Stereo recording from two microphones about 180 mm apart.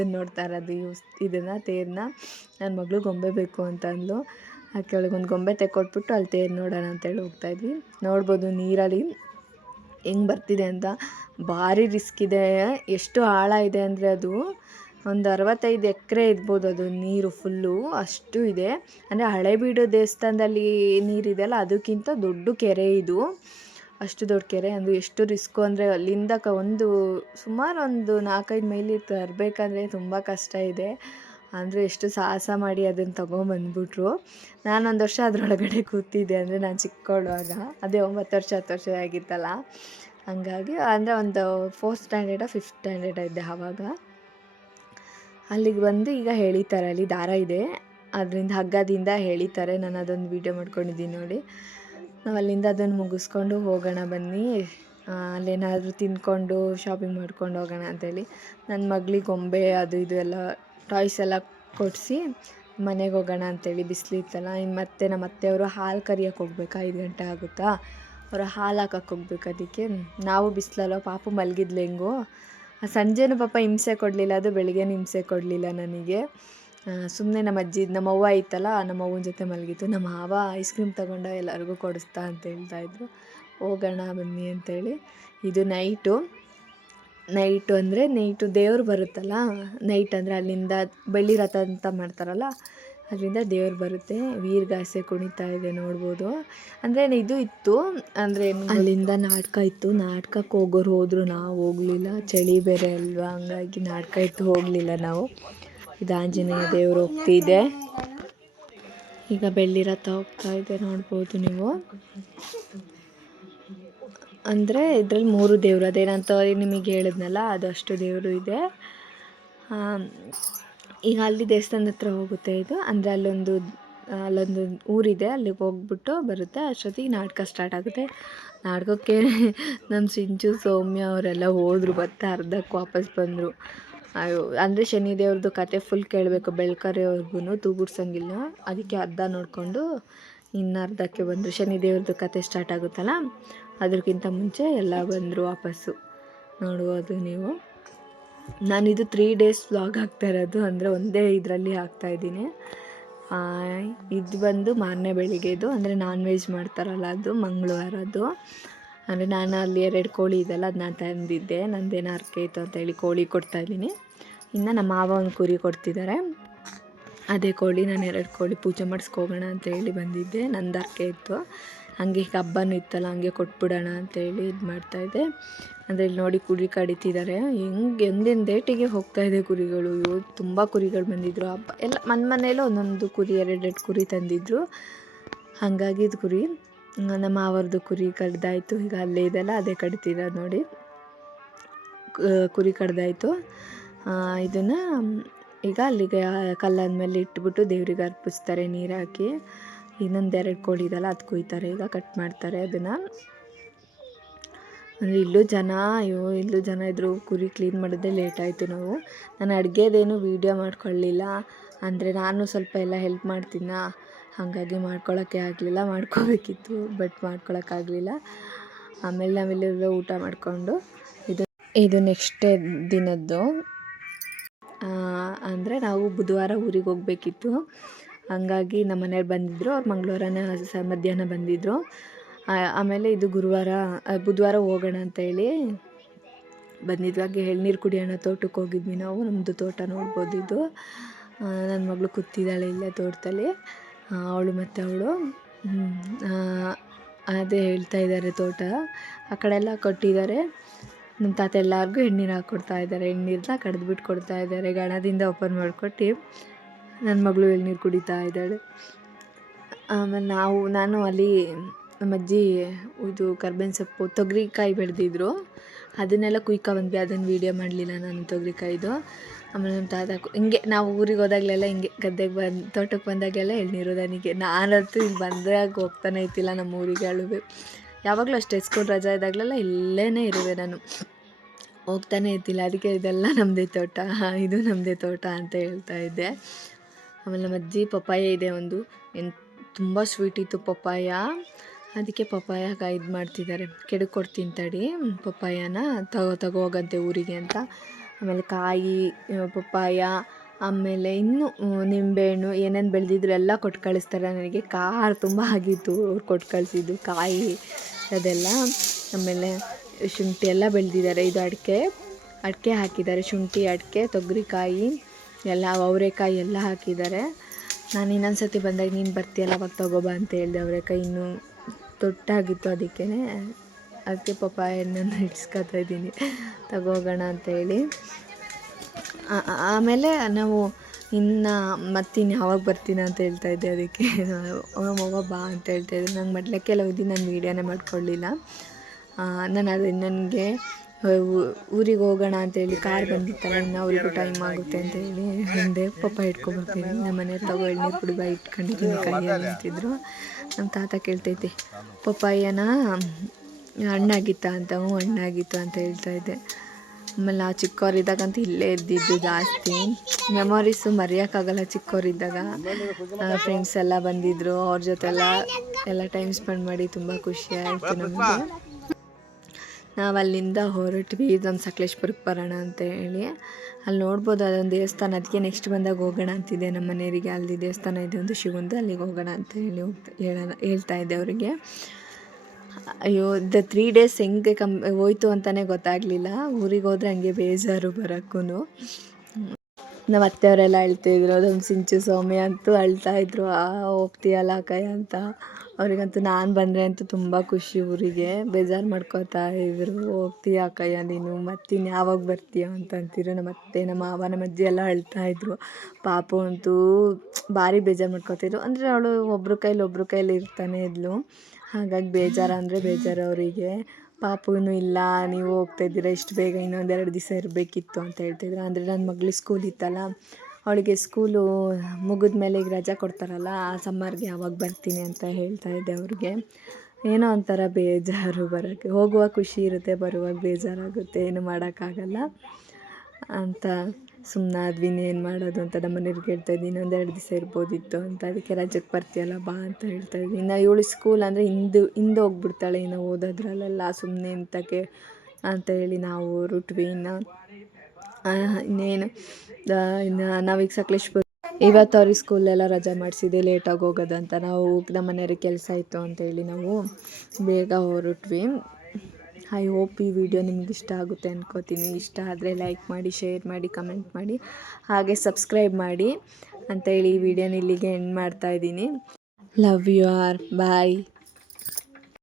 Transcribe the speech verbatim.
ನೋಡ್ತಾ ಇರೋದು ಇದನ್ನು ತೇರನ್ನ. ನನ್ನ ಮಗಳು ಗೊಂಬೆ ಬೇಕು ಅಂತ ಅಂದ್ಲು. ಆ ಕೆಳಗೊಂದು ಗೊಂಬೆ ತೆಕ್ಕೊಟ್ಬಿಟ್ಟು ಅಲ್ಲಿ ತೇರು ನೋಡೋಣ ಅಂತೇಳಿ ಹೋಗ್ತಾಯಿದ್ವಿ. ನೋಡ್ಬೋದು ನೀರಲ್ಲಿ ಹೆಂಗೆ ಬರ್ತಿದೆ ಅಂತ. ಭಾರಿ ರಿಸ್ಕ್ ಇದೆ. ಎಷ್ಟು ಆಳ ಇದೆ ಅಂದರೆ ಅದು ಒಂದು ಅರವತ್ತೈದು ಎಕರೆ ಇರ್ಬೋದು ಅದು ನೀರು ಫುಲ್ಲು, ಅಷ್ಟು ಇದೆ. ಅಂದರೆ ಹಳೇಬೀಡು ದೇವಸ್ಥಾನದಲ್ಲಿ ನೀರಿದೆಯಲ್ಲ ಅದಕ್ಕಿಂತ ದೊಡ್ಡ ಕೆರೆ ಇದು. ಅಷ್ಟು ದೊಡ್ಡ ಕೆರೆ. ಅದು ಎಷ್ಟು ರಿಸ್ಕು ಅಂದರೆ ಅಲ್ಲಿಂದ ಕ ಒಂದು ಸುಮಾರು ಒಂದು ನಾಲ್ಕೈದು ಮೈಲಿ ತರಬೇಕಂದ್ರೆ ತುಂಬ ಕಷ್ಟ ಇದೆ. ಅಂದರೆ ಎಷ್ಟು ಸಾಹಸ ಮಾಡಿ ಅದನ್ನು ತೊಗೊಂಬಂದ್ಬಿಟ್ರು. ನಾನೊಂದು ವರ್ಷ ಅದರೊಳಗಡೆ ಕೂತಿದ್ದೆ, ಅಂದರೆ ನಾನು ಚಿಕ್ಕವಳಾಗ, ಅದೇ ಒಂಬತ್ತು ವರ್ಷ ಹತ್ತು ವರ್ಷ ಆಗಿತ್ತಲ್ಲ. ಹಂಗಾಗಿ ಅಂದರೆ ಒಂದು ಫೋರ್ತ್ ಸ್ಟ್ಯಾಂಡರ್ಡ ಫಿಫ್ತ್ ಸ್ಟ್ಯಾಂಡರ್ಡ್ ಇದ್ದೆ ಆವಾಗ. ಅಲ್ಲಿಗೆ ಬಂದು ಈಗ ಎಳಿತಾರೆ, ಅಲ್ಲಿ ದಾರ ಇದೆ, ಅದರಿಂದ ಹಗ್ಗದಿಂದ ಎಳಿತಾರೆ. ನಾನು ಅದೊಂದು ವೀಡಿಯೋ ಮಾಡ್ಕೊಂಡಿದ್ದೀನಿ ನೋಡಿ. ನಾವು ಅಲ್ಲಿಂದ ಅದನ್ನು ಮುಗಿಸ್ಕೊಂಡು ಹೋಗೋಣ ಬನ್ನಿ, ಅಲ್ಲೇನಾದರೂ ತಿಂದ್ಕೊಂಡು ಶಾಪಿಂಗ್ ಮಾಡ್ಕೊಂಡು ಹೋಗೋಣ ಅಂತೇಳಿ ನನ್ನ ಮಗಳಿಗೆ ಗೊಂಬೆ ಅದು ಇದು ಎಲ್ಲ ಟಾಯ್ಸ್ ಎಲ್ಲ ಕೊಡಿಸಿ ಮನೆಗೆ ಹೋಗೋಣ ಅಂತೇಳಿ. ಬಿಸಿಲಿತ್ತಲ್ಲ. ಇನ್ನು ಮತ್ತೆ ನಮ್ಮ ಅತ್ತೆಯವರು ಹಾಲು ಕರಿಯೋಕ್ಕೆ ಹೋಗ್ಬೇಕಾ, ಐದು ಗಂಟೆ ಆಗುತ್ತಾ, ಅವರು ಹಾಲು ಹಾಕಕ್ಕೆ ಹೋಗ್ಬೇಕು. ಅದಕ್ಕೆ ನಾವು ಬಿಸಿಲಲ್ಲ, ಪಾಪು ಮಲಗಿದ್ಲು ಹೆಂಗೋ. ಸಂಜೆನೂ ಪಾಪ ಹಿಂಸೆ ಕೊಡಲಿಲ್ಲ, ಅದು ಬೆಳಿಗ್ಗೆನೂ ಹಿಂಸೆ ಕೊಡಲಿಲ್ಲ ನನಗೆ. ಸುಮ್ಮನೆ ನಮ್ಮ ಅಜ್ಜಿ ನಮ್ಮ ಅವ್ವ ಇತ್ತಲ್ಲ, ನಮ್ಮ ಅವ್ವನ ಜೊತೆ ಮಲಗಿತ್ತು. ನಮ್ಮ ಮಾವ ಐಸ್ ಕ್ರೀಮ್ ತಗೊಂಡ ಎಲ್ಲರಿಗೂ ಕೊಡಿಸ್ತಾ ಅಂತ ಹೇಳ್ತಾಯಿದ್ರು. ಹೋಗೋಣ ಬನ್ನಿ ಅಂತೇಳಿ. ಇದು ನೈಟು ನೈಟು ಅಂದರೆ ನೈಟು ದೇವ್ರು ಬರುತ್ತಲ್ಲ, ನೈಟ್ ಅಂದರೆ ಅಲ್ಲಿಂದ ಬೆಳ್ಳಿ ರಥ ಅಂತ ಮಾಡ್ತಾರಲ್ಲ, ಅದರಿಂದ ದೇವ್ರು ಬರುತ್ತೆ. ವೀರಗಾಸೆ ಕುಣಿತಾ ಇದೆ ನೋಡ್ಬೋದು. ಅಂದರೆ ಇದು ಇತ್ತು, ಅಂದರೆ ಅಲ್ಲಿಂದ ನಾಟಕ ಇತ್ತು. ನಾಟಕಕ್ಕೆ ಹೋಗೋರು ಹೋದರು, ನಾವು ಹೋಗಲಿಲ್ಲ, ಚಳಿ ಬೇರೆ ಅಲ್ವಾ, ಹಂಗಾಗಿ ನಾಟಕ ಇತ್ತು, ಹೋಗಲಿಲ್ಲ ನಾವು. ಇದು ಆಂಜನೇಯ ದೇವರು ಹೋಗ್ತಿದೆ. ಈಗ ಬೆಳ್ಳಿ ರಥ ಹೋಗ್ತಾ ಇದೆ ನೋಡ್ಬೋದು ನೀವು. ಅಂದರೆ ಇದರಲ್ಲಿ ಮೂರು ದೇವರು, ಅದೇನಂತ ನಿಮಗೆ ಹೇಳಿದ್ನಲ್ಲ, ಅದು ಅಷ್ಟು ದೇವರು ಇದೆ. ಈಗ ಅಲ್ಲಿ ದೇವಸ್ಥಾನದ ಹತ್ರ ಹೋಗುತ್ತೆ ಇದು. ಅಂದರೆ ಅಲ್ಲೊಂದು ಅಲ್ಲೊಂದು ಊರಿದೆ, ಅಲ್ಲಿಗೆ ಹೋಗ್ಬಿಟ್ಟು ಬರುತ್ತೆ. ಅಷ್ಟೊತ್ತಿಗೆ ನಾಟಕ ಸ್ಟಾರ್ಟ್ ಆಗುತ್ತೆ. ನಾಟಕಕ್ಕೆ ನಮ್ಮ ಸಿಂಚು ಸೌಮ್ಯ ಅವರೆಲ್ಲ ಹೋದರು, ಮತ್ತೆ ಅರ್ಧಕ್ಕೆ ವಾಪಸ್ ಬಂದರು. ಅಯ್ಯೋ, ಅಂದರೆ ಶನಿದೇವ್ರದ್ದು ಕತೆ ಫುಲ್ ಕೇಳಬೇಕು ಬೆಳ್ಕರೆಯವ್ರಿಗೂ, ತೂಗುಡ್ಸಂಗಿಲ್ಲ. ಅದಕ್ಕೆ ಅರ್ಧ ನೋಡಿಕೊಂಡು ಇನ್ನು ಅರ್ಧಕ್ಕೆ ಬಂದರು. ಶನಿದೇವ್ರದ್ದು ಕತೆ ಸ್ಟಾರ್ಟ್ ಆಗುತ್ತಲ್ಲ, ಅದಕ್ಕಿಂತ ಮುಂಚೆ ಎಲ್ಲ ಬಂದರು ವಾಪಸ್ಸು. ನೋಡ್ಬೋದು ನೀವು. ನಾನಿದು ತ್ರೀ ಡೇಸ್ ವ್ಲಾಗ್ ಹಾಕ್ತಾ ಇರೋದು, ಅಂದರೆ ಒಂದೇ ಇದರಲ್ಲಿ ಹಾಕ್ತಾಯಿದ್ದೀನಿ. ಇದು ಬಂದು ಮಾರನೇ ಬೆಳಿಗ್ಗೆದು, ಅಂದರೆ ನಾನ್ ವೆಜ್ ಮಾಡ್ತಾರಲ್ಲ ಅದು ಮಂಗಳವಾರದ್ದು. ಅಂದರೆ ನಾನು ಅಲ್ಲಿ ಎರಡು ಕೋಳಿ ಇದೆಲ್ಲ ಅದು ನಾನು ತಂದಿದ್ದೆ, ನಂದೇನೋ ಅರ್ಕೆ ಇತ್ತು ಅಂತೇಳಿ ಕೋಳಿ ಕೊಡ್ತಾಯಿದ್ದೀನಿ. ಇನ್ನು ನಮ್ಮ ಮಾವ ಒಂದು ಕುರಿ ಕೊಡ್ತಿದ್ದಾರೆ, ಅದೇ ಕೋಳಿ ನಾನು ಎರಡು ಕೋಳಿ ಪೂಜೆ ಮಾಡಿಸ್ಕೋಗೋಣ ಅಂತೇಳಿ ಬಂದಿದ್ದೆ. ನಂದು ಅರ್ಕೆ ಇತ್ತು, ಹಂಗೆ ಹಬ್ಬನೂ ಇತ್ತಲ್ಲ, ಹಂಗೆ ಕೊಟ್ಬಿಡೋಣ ಅಂತೇಳಿ ಇದು ಮಾಡ್ತಾಯಿದ್ದೆ. ಅಂದರೆ ಇಲ್ಲಿ ನೋಡಿ ಕುರಿ ಕಡಿತಿದ್ದಾರೆ. ಹೆಂಗೆ ಎಂದಿನ ಡೇಟಿಗೆ ಹೋಗ್ತಾಯಿದೆ ಕುರಿಗಳು. ಇವು ತುಂಬ ಕುರಿಗಳು ಬಂದಿದ್ದರು. ಹಬ್ಬ ಎಲ್ಲ ಮನೆ ಮನೆಯಲ್ಲೂ ಒಂದೊಂದು ಕುರಿ, ಎರಡೆರಡು ಕುರಿ ತಂದಿದ್ದರು. ಹಾಗಾಗಿ ಇದು ಕುರಿ ನಮ್ಮ ಅವ್ರದ್ದು ಕುರಿ ಕಡ್ದಾಯಿತು. ಈಗ ಅಲ್ಲೇ ಇದೆಲ್ಲ ಅದೇ ಕಡಿತೀರ ನೋಡಿ, ಕುರಿ ಕಡ್ದಾಯಿತು. ಇದನ್ನು ಈಗ ಅಲ್ಲಿಗೆ ಕಲ್ಲಾದ್ಮೇಲೆ ಇಟ್ಬಿಟ್ಟು ದೇವ್ರಿಗೆ ಅರ್ಪಿಸ್ತಾರೆ ನೀರು ಹಾಕಿ. ಇನ್ನೊಂದು ಎರಡು ಕೋಳಿ ಇದೆಲ್ಲ ಅದು ಕುಯ್ತಾರೆ, ಈಗ ಕಟ್ ಮಾಡ್ತಾರೆ ಅದನ್ನು. ಅಂದರೆ ಇಲ್ಲೂ ಜನ, ಅಯ್ಯೋ ಇಲ್ಲೂ ಜನ ಇದ್ದರು. ಕುರಿ ಕ್ಲೀನ್ ಮಾಡೋದೇ ಲೇಟ್ ಆಯಿತು. ನಾವು ನಾನು ಅಡುಗೆದೇನು ವೀಡಿಯೋ ಮಾಡ್ಕೊಳ್ಳಲಿಲ್ಲ, ಅಂದರೆ ನಾನು ಸ್ವಲ್ಪ ಎಲ್ಲ ಹೆಲ್ಪ್ ಮಾಡ್ತೀನ, ಹಾಗಾಗಿ ಮಾಡ್ಕೊಳ್ಳೋಕ್ಕೆ ಆಗಲಿಲ್ಲ. ಮಾಡ್ಕೋಬೇಕಿತ್ತು ಬಟ್ ಮಾಡ್ಕೊಳಕ್ಕಾಗಲಿಲ್ಲ. ಆಮೇಲೆ ನಾವೆಲ್ಲ ಊಟ ಮಾಡಿಕೊಂಡು ಇದು ಇದು ನೆಕ್ಸ್ಟ್ ದಿನದ್ದು. ಅಂದರೆ ನಾವು ಬುಧವಾರ ಊರಿಗೆ ಹೋಗಬೇಕಿತ್ತು, ಹಂಗಾಗಿ ನಮ್ಮ ಮನೆಯವ್ರು ಬಂದಿದ್ದರು. ಅವ್ರು ಮಂಗಳವಾರನೇ ಸ ಮಧ್ಯಾಹ್ನ ಬಂದಿದ್ದರು. ಆಮೇಲೆ ಇದು ಗುರುವಾರ ಬುಧವಾರ ಹೋಗೋಣ ಅಂತೇಳಿ ಬಂದಿದ್ವಾಗೆ ಎಳ್ನೀರು ಕುಡಿಯೋಣ ತೋಟಕ್ಕೆ ಹೋಗಿದ್ವಿ ನಾವು. ನಮ್ಮದು ತೋಟ ನೋಡ್ಬೋದು ಇದು. ನನ್ನ ಮಗಳು ಕೂತಿದ್ದಾಳೆ ಇಲ್ಲೇ ತೋಟದಲ್ಲಿ, ಅವಳು ಮತ್ತು ಅವಳು ಅದೇ ಹೇಳ್ತಾ ಇದ್ದಾರೆ. ತೋಟ ಆ ಕಡೆ ಎಲ್ಲ ಕೊಟ್ಟಿದ್ದಾರೆ. ನಮ್ಮ ತಾತ ಎಲ್ಲರಿಗೂ ಎಣ್ಣೀರು ಹಾಕ್ಕೊಡ್ತಾ ಇದ್ದಾರೆ. ಎಣ್ಣೀರನ್ನ ಕಡ್ದುಬಿಟ್ಟು ಕೊಡ್ತಾ ಇದ್ದಾರೆ. ಗಣದಿಂದ ಓಪನ್ ಮಾಡಿಕೊಟ್ಟು ನನ್ನ ಮಗಳು ಎಳ್ನೀರು ಕುಡಿತಾ ಇದ್ದಾಳೆ. ಆಮೇಲೆ ನಾವು ನಾನು ಅಲ್ಲಿ ನಮ್ಮ ಅಜ್ಜಿ ಇದು ಕರ್ಬೇವಿನ ಸೊಪ್ಪು ತೊಗರಿಕಾಯಿ ಬೆಳೆದಿದ್ರು, ಅದನ್ನೆಲ್ಲ ಕುಯ್ಕೊ ಬಂದ್ವಿ. ಅದನ್ನು ವೀಡಿಯೋ ಮಾಡಲಿಲ್ಲ ನಾನು ತೊಗರಿಕಾಯ್ದು. ಆಮೇಲೆ ನಮ್ಮ ತಾತ ಹಿಂಗೆ ನಾವು ಊರಿಗೆ ಹೋದಾಗಲೆಲ್ಲ ಹಿಂಗೆ ಗದ್ದೆಗೆ ಬಂದು ತೋಟಕ್ಕೆ ಬಂದಾಗೆಲ್ಲ ಎಳ್ನೀರು ನನಗೆ. ನಾನಂತೂ ಇಲ್ಲಿ ಬಂದಾಗ ಹೋಗ್ತಾನೆ ಇತ್ತಿಲ್ಲ ನಮ್ಮ ಊರಿಗೆ. ಅಳುವೆ ಯಾವಾಗಲೂ ಅಷ್ಟೇ, ಸ್ಕೂಲ್ ರಜಾ ಇದ್ದಾಗಲೆಲ್ಲ ಇಲ್ಲೇ ಇರುವೆ, ನಾನು ಹೋಗ್ತಾನೆ ಇದ್ದಿಲ್ಲ. ಅದಕ್ಕೆ ಇದೆಲ್ಲ ನಮ್ಮದೇ ತೋಟ, ಇದು ನಮ್ಮದೇ ತೋಟ ಅಂತ ಹೇಳ್ತಾ ಇದ್ದೆ. ಆಮೇಲೆ ನಮ್ಮ ಅಜ್ಜಿ ಪಪ್ಪಾಯ ಇದೆ ಒಂದು, ಏನು ತುಂಬ ಸ್ವೀಟ್ ಇತ್ತು ಪಪ್ಪಾಯ, ಅದಕ್ಕೆ ಪಪ್ಪಾಯ ಇದು ಮಾಡ್ತಿದ್ದಾರೆ. ಕೆಡಕ್ಕೆ ಕೊಡ್ತೀನಿ ತಡಿ ಪಪ್ಪಾಯನ, ತಗೋ ತಗೋ ಹೋಗಂತೆ ಊರಿಗೆ ಅಂತ. ಆಮೇಲೆ ಕಾಯಿ, ಪಪ್ಪಾಯ, ಆಮೇಲೆ ಇನ್ನೂ ನಿಂಬೆಹಣ್ಣು ಏನೇನು ಬೆಳೆದಿದ್ರು ಎಲ್ಲ ಕೊಟ್ಟು ಕಳಿಸ್ತಾರೆ ನನಗೆ. ಖಾರ ತುಂಬ ಆಗಿತ್ತು ಅವ್ರು ಕೊಟ್ಟು ಕಳಿಸಿದ್ದು, ಕಾಯಿ ಅದೆಲ್ಲ. ಆಮೇಲೆ ಶುಂಠಿ ಎಲ್ಲ ಬೆಳೆದಿದ್ದಾರೆ. ಇದು ಅಡಿಕೆ ಅಡಿಕೆ ಹಾಕಿದ್ದಾರೆ, ಶುಂಠಿ, ಅಡಿಕೆ, ತೊಗರಿಕಾಯಿ ಎಲ್ಲ, ಅವರೆಕಾಯಿ ಎಲ್ಲ ಹಾಕಿದ್ದಾರೆ. ನಾನು ಇನ್ನೊಂದು ಸರ್ತಿ ಬಂದಾಗ ನೀನು ಬರ್ತೀಯಲ್ಲ ಅವಾಗ ತಗೋಬಾ ಅಂತ ಹೇಳಿದೆ. ಅವರೆಕಾಯಿ ಇನ್ನೂ ತೊಟ್ಟಾಗಿತ್ತು, ಅದಕ್ಕೇ ಅದಕ್ಕೆ ಪಪ್ಪಾಯಣ್ಣನ್ನು ಇಡ್ಸ್ಕೊತಾ ಇದ್ದೀನಿ ತಗೋಗೋಣ ಅಂತೇಳಿ. ಆಮೇಲೆ ನಾವು ಇನ್ನು ಮತ್ತಿನ್ನು ಯಾವಾಗ ಬರ್ತೀನಿ ಅಂತ ಹೇಳ್ತಾ ಇದ್ದೆ. ಅದಕ್ಕೆ ಹೋಗೋ ಬಾ ಅಂತ ಹೇಳ್ತಾಯಿದ್ದೆ. ನಂಗೆ ಮಡ್ಲಕ್ಕೆಲ್ಲ ಹೋಗಿ ನಾನು ವೀಡಿಯೋನೇ ಮಾಡ್ಕೊಳ್ಳಿಲ್ಲ. ನಾನು ಅದು ನನಗೆ ಊರಿಗೆ ಹೋಗೋಣ ಅಂತೇಳಿ ಕಾರ್ ಬಂದಿತ್ತಲ್ಲ, ಇನ್ನು ಅವರಿಗೂ ಟೈಮ್ ಆಗುತ್ತೆ ಅಂತ ಹೇಳಿ ಹಿಂದೆ ಪಪ್ಪಾಯ ಇಟ್ಕೊಂಡ್ಬರ್ತೀನಿ. ನಮ್ಮ ಮನೆಯವ್ರು ತಗೋ ಎಳ್ನೀರು ಕುಡಿಬಾ ಇಟ್ಕೊಂಡಿದ್ದೀನಿ ಕಾಯಿಯಲ್ಲಿ ಅಂತಿದ್ರು. ನಮ್ಮ ತಾತ ಕೇಳ್ತೈತೆ ಪಪ್ಪಾಯನ ಹಣ್ಣಾಗಿತ್ತ ಅಂತ. ಹ್ಞೂ ಹಣ್ಣಾಗಿತ್ತು ಅಂತ ಹೇಳ್ತಾಯಿದ್ದೆ. ಆಮೇಲೆ ನಾವು ಚಿಕ್ಕವರಿದ್ದಾಗಂತ ಇಲ್ಲೇ ಇದ್ದಿದ್ದು ಜಾಸ್ತಿ. ಮೆಮೊರೀಸು ಮರೆಯೋಕ್ಕಾಗಲ್ಲ. ಚಿಕ್ಕವರಿದ್ದಾಗ ಫ್ರೆಂಡ್ಸ್ ಎಲ್ಲ ಬಂದಿದ್ದರು, ಅವ್ರ ಜೊತೆಲ್ಲ ಎಲ್ಲ ಟೈಮ್ ಸ್ಪೆಂಡ್ ಮಾಡಿ ತುಂಬ ಖುಷಿ ಆಯಿತು ನಮಗೆ. ನಾವು ಅಲ್ಲಿಂದ ಹೊರಟ್ವಿ ನಮ್ಮ ಸಕಲೇಶ್ಪುರಕ್ಕೆ ಬರೋಣ ಅಂತ ಹೇಳಿ. ಅಲ್ಲಿ ನೋಡ್ಬೋದು ಅದೊಂದು ದೇವಸ್ಥಾನ, ಅದಕ್ಕೆ ನೆಕ್ಸ್ಟ್ ಬಂದಾಗ ಹೋಗೋಣ ಅಂತಿದ್ದೆ ನಮ್ಮ ಮನೆಯವರಿಗೆ. ಅಲ್ಲಿ ದೇವಸ್ಥಾನ ಇದೆ ಒಂದು ಶಿವಂದು, ಅಲ್ಲಿಗೆ ಹೋಗೋಣ ಅಂತ ಹೇಳಿ ಹೋಗ್ತಾ ಹೇಳೋಣ ಹೇಳ್ತಾ ಇದ್ದೆ ಅವರಿಗೆ. ಅಯ್ಯೋ ದ ತ್ರೀ ಡೇಸ್ ಹೆಂಗೆ ಕಮ್ ಹೋಯ್ತು ಅಂತಲೇ ಗೊತ್ತಾಗಲಿಲ್ಲ. ಊರಿಗೆ ಹೋದರೆ ಹಂಗೆ ಬೇಜಾರು ಬರೋಕ್ಕೂ. ನಮ್ಮ ಅತ್ತೆಯವರೆಲ್ಲ ಅಳ್ತಾಯಿದ್ರು, ಅದೊಂದು ಸಿಂಚು ಸೌಮ್ಯ ಅಂತೂ ಅಳ್ತಾಯಿದ್ರು, ಹೋಗ್ತೀಯಲ್ಲ ಕೈ ಅಂತ. ಅವರಿಗಂತೂ ನಾನು ಬಂದರೆ ಅಂತೂ ತುಂಬ ಖುಷಿ. ಊರಿಗೆ ಬೇಜಾರು ಮಾಡ್ಕೋತಾ ಇದ್ರು, ಹೋಗ್ತೀಯ ಕಯ್ಯ ನೀನು ಮತ್ತಿನ್ನು ಯಾವಾಗ ಬರ್ತೀಯ ಅಂತ ಅಂತಿದ್ರು. ನಮ್ಮ ಅತ್ತೆ, ನಮ್ಮ ಮಾವ, ನಮ್ಮ ಅಜ್ಜಿ ಎಲ್ಲ ಅಳ್ತಾಯಿದ್ರು. ಪಾಪು ಅಂತೂ ಭಾರಿ ಬೇಜಾರು ಮಾಡ್ಕೋತಿದ್ರು. ಅಂದರೆ ಅವಳು ಒಬ್ರ ಕೈಲಿ ಒಬ್ರ ಕೈಲಿ ಇರ್ತಾನೆ ಇದ್ಲು, ಹಾಗಾಗಿ ಬೇಜಾರು ಅಂದರೆ ಬೇಜಾರು ಅವರಿಗೆ. ಪಾಪುನೂ ಇಲ್ಲ, ನೀವು ಹೋಗ್ತಾಯಿದ್ದೀರ ಇಷ್ಟು ಬೇಗ, ಇನ್ನೊಂದೆರಡು ದಿವಸ ಇರಬೇಕಿತ್ತು ಅಂತ ಹೇಳ್ತಿದ್ರು. ಅಂದರೆ ನನ್ನ ಮಗಳು ಸ್ಕೂಲ್ ಇತ್ತಲ್ಲ, ಅವಳಿಗೆ ಸ್ಕೂಲು ಮುಗಿದ ಮೇಲೆ ಈಗ ರಜಾ ಕೊಡ್ತಾರಲ್ಲ, ಆ ಸಮ್ಮರ್ಗೆ ಯಾವಾಗ ಬರ್ತೀನಿ ಅಂತ ಹೇಳ್ತಾ ಇದ್ದೆ ಅವ್ರಿಗೆ. ಏನೋ ಒಂಥರ ಬೇಜಾರು ಬರೋಕ್ಕೆ. ಹೋಗುವಾಗ ಖುಷಿ ಇರುತ್ತೆ, ಬರುವಾಗ ಬೇಜಾರಾಗುತ್ತೆ, ಏನು ಮಾಡೋಕ್ಕಾಗಲ್ಲ ಅಂತ ಸುಮ್ಮನಾದ್ವಿ. ಏನು ಮಾಡೋದು ಅಂತ ನಮ್ಮ ಮನೆಯವ್ರಿಗೆ ಹೇಳ್ತಾಯಿದ್ದೀನಿ, ಇನ್ನೊಂದೆರಡು ದಿವಸ ಇರ್ಬೋದಿತ್ತು ಅಂತ. ಅದಕ್ಕೆ ರಜಕ್ಕೆ ಬರ್ತೀಯಲ್ಲ ಬಾ ಅಂತ ಹೇಳ್ತಾಯಿದ್ದೀನಿ. ಇನ್ನು ಇವಳು ಸ್ಕೂಲ್ ಅಂದರೆ ಹಿಂದೆ ಹಿಂದೆ ಹೋಗ್ಬಿಡ್ತಾಳೆ, ಇನ್ನು ಓದೋದ್ರಲ್ಲೆಲ್ಲ ಸುಮ್ಮನೆ ಇಂತಕ್ಕೆ ಅಂತ ಹೇಳಿ ನಾವು ಹೊರಟ್ವಿ. ಇನ್ನು ಇನ್ನೇನು ಇನ್ನು ನಾವೀಗ ಸಕಲೇಶ್ಪುರ ಇವತ್ತು ಅವ್ರಿಗೆ ಸ್ಕೂಲೆಲ್ಲ ರಜಾ ಮಾಡಿಸಿದೆ, ಲೇಟಾಗಿ ಹೋಗೋದಂತ. ನಾವು ನಮ್ಮ ಮನೆಯವ್ರಿಗೆ ಕೆಲಸ ಇತ್ತು ಅಂತೇಳಿ ನಾವು ಬೇಗ ಹೊರಟ್ವಿ. ಐ ಹೋಪ್ ಈ ವಿಡಿಯೋ ನಿಮ್ಗೆ ಇಷ್ಟ ಆಗುತ್ತೆ ಅನ್ಕೋತೀನಿ. ಇಷ್ಟ ಆದರೆ ಲೈಕ್ ಮಾಡಿ, ಶೇರ್ ಮಾಡಿ, ಕಮೆಂಟ್ ಮಾಡಿ, ಹಾಗೆ ಸಬ್ಸ್ಕ್ರೈಬ್ ಮಾಡಿ ಅಂತೇಳಿ ಈ ವಿಡಿಯೋನ ಇಲ್ಲಿಗೆ ಎಂಡ್ ಮಾಡ್ತಾಯಿದ್ದೀನಿ. Love you are, bye.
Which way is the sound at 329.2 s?
5° right (ahead or behind).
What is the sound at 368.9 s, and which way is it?
Music, centre (ahead or behind).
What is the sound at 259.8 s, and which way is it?
A woman's voice, 10° right (ahead or behind).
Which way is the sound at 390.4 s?
25° right (ahead or behind).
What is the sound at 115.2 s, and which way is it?
Speech, 5° right (ahead or behind).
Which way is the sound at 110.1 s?
10° right (ahead or behind).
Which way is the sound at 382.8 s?
5° right (ahead or behind).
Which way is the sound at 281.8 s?
5° left (ahead or behind).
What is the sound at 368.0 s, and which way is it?
Speech, 5° left (ahead or behind).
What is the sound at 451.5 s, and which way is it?
A woman's voice, 35° right (ahead or behind).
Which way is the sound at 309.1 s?
5° right (ahead or behind).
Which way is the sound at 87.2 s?
10° right (ahead or behind).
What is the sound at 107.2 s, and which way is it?
Speech, centre (ahead or behind).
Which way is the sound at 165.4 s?
5° right (ahead or behind).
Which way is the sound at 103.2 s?
5° right (ahead or behind).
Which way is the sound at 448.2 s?
10° right (ahead or behind).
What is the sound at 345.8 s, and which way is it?
Speech, 10° right (ahead or behind).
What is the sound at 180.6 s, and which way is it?
Speech, centre (ahead or behind).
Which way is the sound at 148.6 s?
5° right (ahead or behind).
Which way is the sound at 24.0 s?
5° right (ahead or behind).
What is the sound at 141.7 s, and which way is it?
Speech, 10° right (ahead or behind).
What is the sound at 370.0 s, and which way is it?
Speech, 5° right (ahead or behind).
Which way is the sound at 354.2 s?
5° right (ahead or behind).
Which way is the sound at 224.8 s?
Centre (ahead or behind).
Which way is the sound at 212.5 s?
10° right (ahead or behind).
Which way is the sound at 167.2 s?
5° right (ahead or behind).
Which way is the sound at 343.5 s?
60° right (ahead or behind).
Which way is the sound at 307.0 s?
10° right (ahead or behind).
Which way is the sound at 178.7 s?
Centre (ahead or behind).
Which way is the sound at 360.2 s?
15° right (ahead or behind).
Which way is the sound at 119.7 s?
10° right (ahead or behind).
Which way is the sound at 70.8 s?
10° right (ahead or behind).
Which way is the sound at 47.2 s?
10° right (ahead or behind).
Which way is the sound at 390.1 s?
35° right (ahead or behind).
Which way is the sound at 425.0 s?
20° right (ahead or behind).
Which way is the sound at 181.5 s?
10° right (ahead or behind).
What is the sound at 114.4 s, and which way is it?
Speech, 10° right (ahead or behind).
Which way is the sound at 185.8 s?
5° right (ahead or behind).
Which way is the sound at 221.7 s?
35° right (ahead or behind).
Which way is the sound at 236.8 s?
10° right (ahead or behind).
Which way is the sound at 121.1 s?
10° right (ahead or behind).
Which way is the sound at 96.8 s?
10° right (ahead or behind).